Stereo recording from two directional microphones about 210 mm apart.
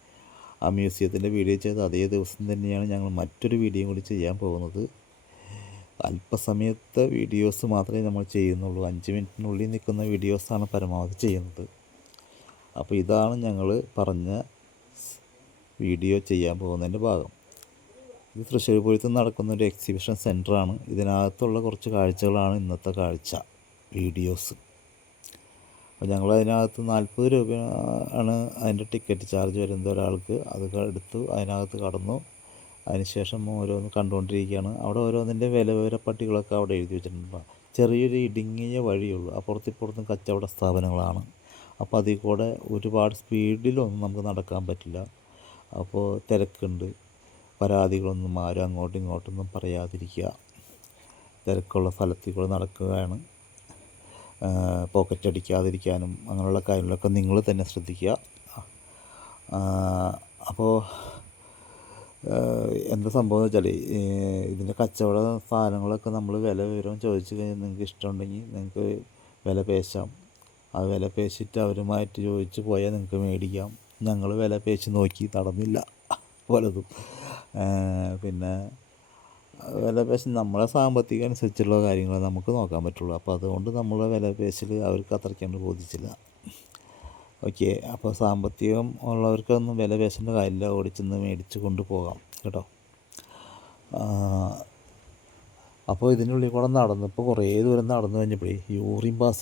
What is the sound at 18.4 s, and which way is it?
Speech, 40° left (ahead or behind).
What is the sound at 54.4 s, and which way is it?
Speech, 30° left (ahead or behind).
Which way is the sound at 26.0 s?
35° left (ahead or behind).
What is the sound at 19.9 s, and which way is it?
Speech, 45° left (ahead or behind).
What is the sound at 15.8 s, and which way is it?
Speech, 40° left (ahead or behind).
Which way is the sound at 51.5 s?
30° left (ahead or behind).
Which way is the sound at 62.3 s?
30° left (ahead or behind).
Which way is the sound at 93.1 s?
30° left (ahead or behind).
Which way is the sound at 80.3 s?
30° left (ahead or behind).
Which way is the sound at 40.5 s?
50° left (ahead or behind).